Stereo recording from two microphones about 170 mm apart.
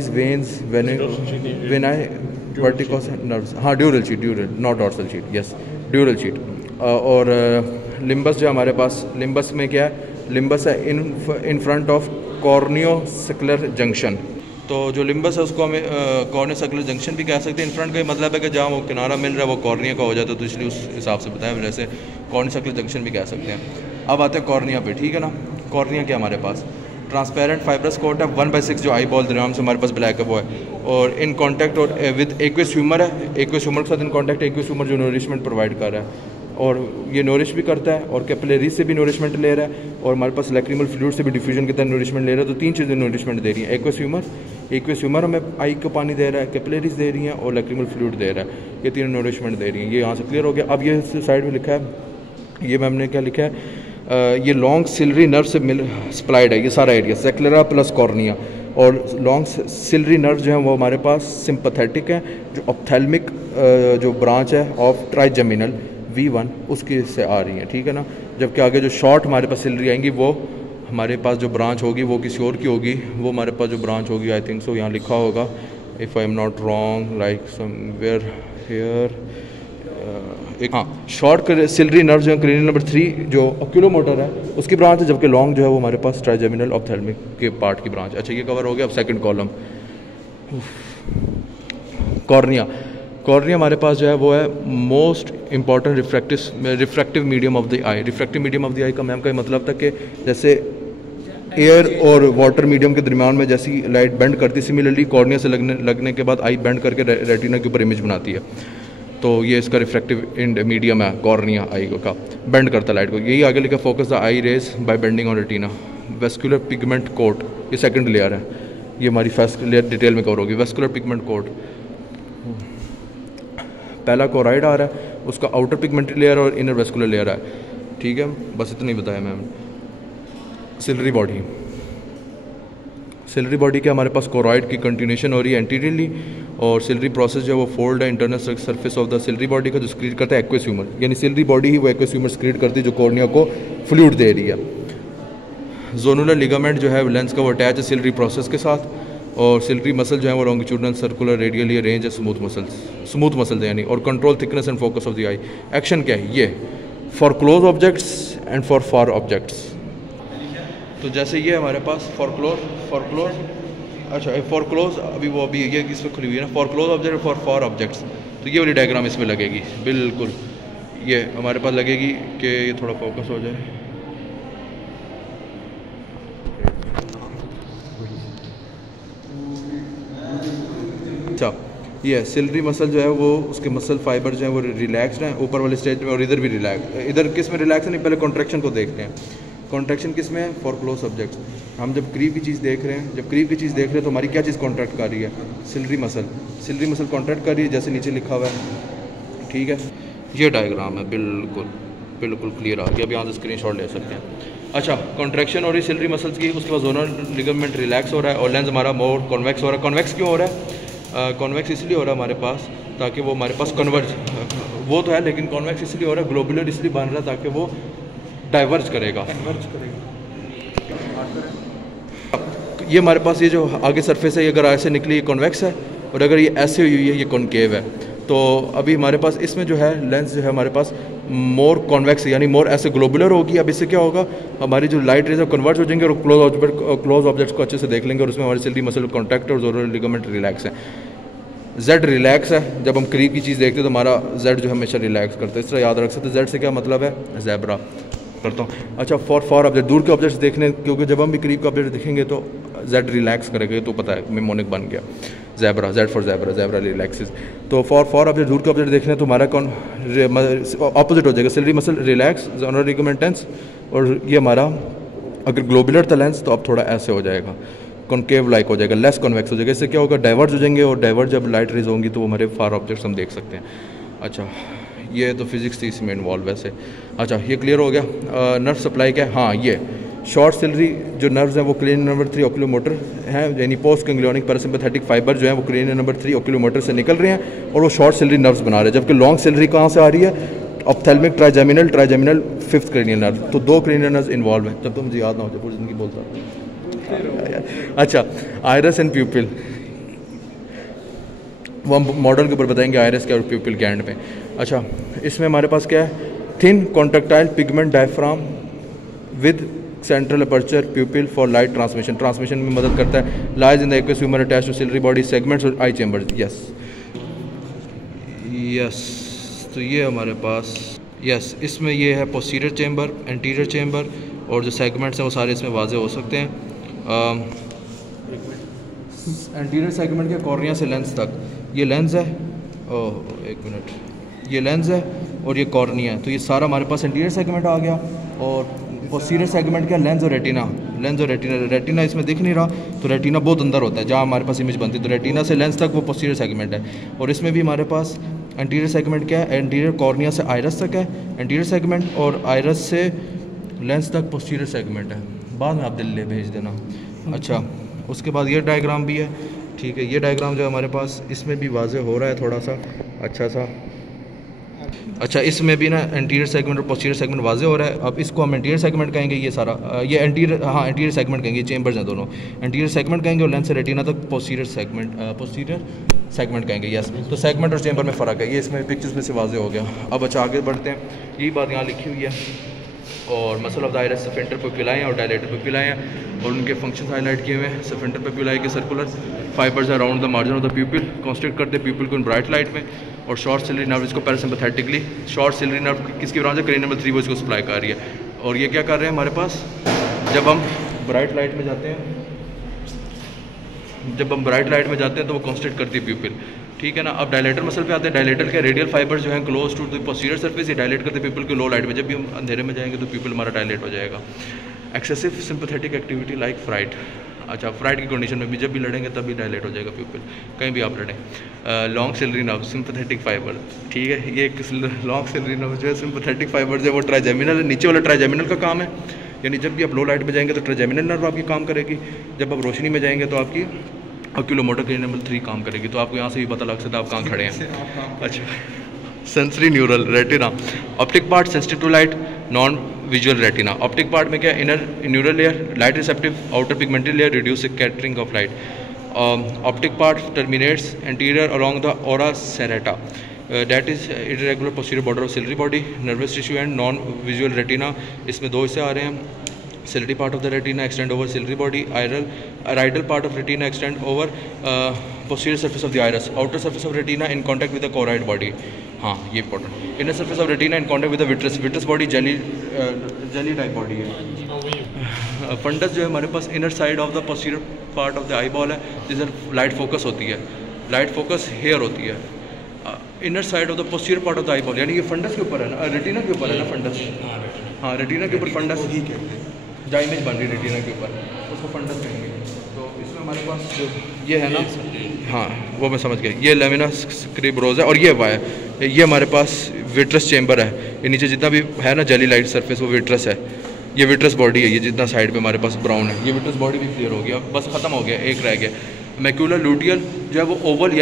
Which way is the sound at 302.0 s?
15° left (ahead or behind).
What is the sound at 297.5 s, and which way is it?
A man's voice, 10° left (ahead or behind).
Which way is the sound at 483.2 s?
10° left (ahead or behind).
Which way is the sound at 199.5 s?
Centre (ahead or behind).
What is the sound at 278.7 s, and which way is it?
A man's voice, 5° left (ahead or behind).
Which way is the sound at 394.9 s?
5° left (ahead or behind).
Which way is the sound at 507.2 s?
10° left (ahead or behind).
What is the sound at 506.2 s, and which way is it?
A man's voice, 30° left (ahead or behind).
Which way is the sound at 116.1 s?
Centre (ahead or behind).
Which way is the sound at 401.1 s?
10° left (ahead or behind).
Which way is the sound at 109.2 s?
Centre (ahead or behind).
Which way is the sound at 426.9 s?
Centre (ahead or behind).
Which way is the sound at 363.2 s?
15° left (ahead or behind).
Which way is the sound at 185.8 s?
5° left (ahead or behind).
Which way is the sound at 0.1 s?
15° left (ahead or behind).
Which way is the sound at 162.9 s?
Centre (ahead or behind).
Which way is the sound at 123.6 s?
15° left (ahead or behind).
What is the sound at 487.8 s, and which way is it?
A man's voice, 15° left (ahead or behind).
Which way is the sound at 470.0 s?
5° left (ahead or behind).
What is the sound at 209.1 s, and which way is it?
A man's voice, 5° left (ahead or behind).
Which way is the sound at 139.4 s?
5° left (ahead or behind).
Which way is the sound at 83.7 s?
40° left (ahead or behind).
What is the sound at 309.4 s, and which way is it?
A man's voice, 10° left (ahead or behind).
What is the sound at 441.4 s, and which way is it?
A man's voice, 5° left (ahead or behind).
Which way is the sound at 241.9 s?
5° left (ahead or behind).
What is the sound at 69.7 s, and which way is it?
A man's voice, 10° left (ahead or behind).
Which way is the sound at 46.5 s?
10° left (ahead or behind).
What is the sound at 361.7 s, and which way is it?
A man's voice, 15° left (ahead or behind).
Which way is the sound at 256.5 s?
20° left (ahead or behind).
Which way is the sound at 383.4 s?
5° left (ahead or behind).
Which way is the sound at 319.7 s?
5° left (ahead or behind).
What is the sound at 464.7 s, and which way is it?
A man's voice, 5° left (ahead or behind).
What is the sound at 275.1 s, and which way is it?
Speech, centre (ahead or behind).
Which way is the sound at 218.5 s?
10° left (ahead or behind).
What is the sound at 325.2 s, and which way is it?
A man's voice, 5° left (ahead or behind).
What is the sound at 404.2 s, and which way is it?
A man's voice, 5° left (ahead or behind).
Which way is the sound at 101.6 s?
20° left (ahead or behind).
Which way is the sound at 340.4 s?
Centre (ahead or behind).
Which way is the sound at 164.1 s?
Centre (ahead or behind).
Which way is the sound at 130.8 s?
5° left (ahead or behind).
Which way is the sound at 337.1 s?
15° right (ahead or behind).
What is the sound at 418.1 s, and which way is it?
A man's voice, 5° left (ahead or behind).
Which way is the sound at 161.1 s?
5° right (ahead or behind).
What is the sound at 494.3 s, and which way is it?
A man's voice, 25° left (ahead or behind).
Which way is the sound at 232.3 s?
5° left (ahead or behind).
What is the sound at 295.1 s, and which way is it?
A man's voice, 20° left (ahead or behind).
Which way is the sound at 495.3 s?
10° left (ahead or behind).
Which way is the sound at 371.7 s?
Centre (ahead or behind).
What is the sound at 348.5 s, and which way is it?
A man's voice, centre (ahead or behind).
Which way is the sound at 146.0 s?
Centre (ahead or behind).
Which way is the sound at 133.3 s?
10° left (ahead or behind).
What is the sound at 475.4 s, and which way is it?
A man's voice, 5° left (ahead or behind).